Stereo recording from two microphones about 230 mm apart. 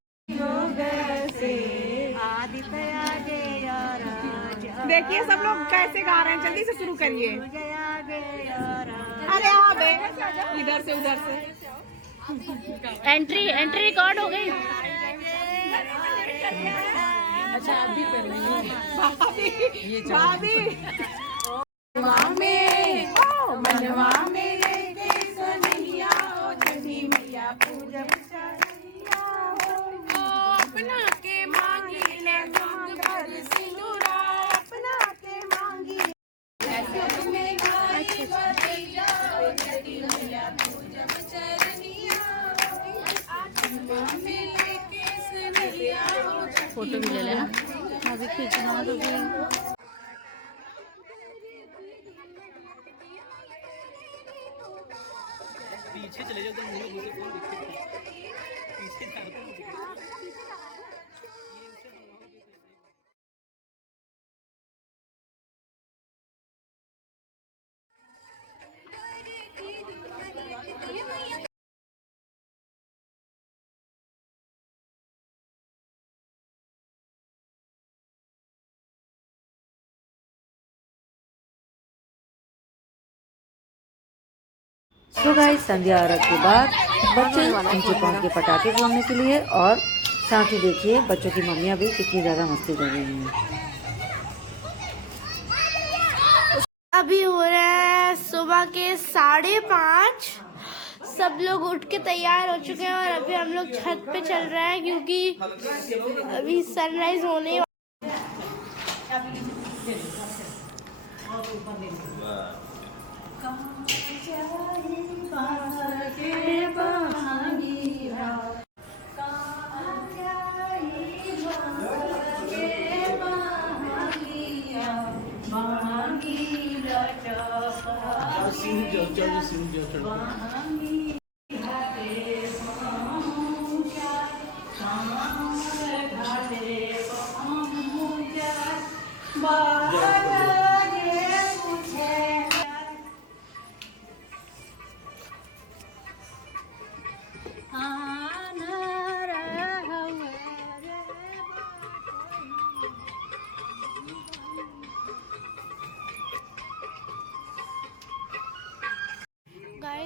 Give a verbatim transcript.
देखिए सब लोग कैसे गा रहे हैं, जल्दी से शुरू करिए। अरे आप इधर से उधर से एंट्री एंट्री रिकॉर्ड हो गई। अच्छा आप भी कर लेंगे भाभी। मनवा में मनवा में लेके सोनिया ओ छठी मैया पूजा अपना के मांगी ले मांग भर सिंदूरा अपना के मांगी में गाई बदैया ओ छठी मैया पूजा चरनिया में लेके सोनिया फोटो भी ले लेना अभी खींचना तो भी। पीछे चले जाओ तो मुझे मुझे कौन दिखेगा पीछे तो गाइस संध्या आरत के बाद बच्चे नीचे पहुंच के पटाखे फोड़ने के लिए, और साथ ही देखिए बच्चों की मम्मियां भी कितनी ज़्यादा मस्ती कर रही हैं। अभी हो रहे हैं सुबह के साढ़े पाँच, सब लोग उठ के तैयार हो चुके हैं और अभी हम लोग छत पे चल रहे हैं क्योंकि अभी सनराइज होने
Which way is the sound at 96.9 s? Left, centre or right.
Centre.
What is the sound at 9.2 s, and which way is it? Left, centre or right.
Speech, centre.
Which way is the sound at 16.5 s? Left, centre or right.
Right.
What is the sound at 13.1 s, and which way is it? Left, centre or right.
A woman's voice, centre.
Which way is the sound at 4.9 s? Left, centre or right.
Centre.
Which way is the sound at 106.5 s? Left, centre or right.
Centre.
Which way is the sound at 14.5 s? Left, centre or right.
Right.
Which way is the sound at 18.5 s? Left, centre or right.
Right.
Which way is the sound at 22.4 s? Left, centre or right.
Centre.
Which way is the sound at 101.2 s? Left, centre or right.
Centre.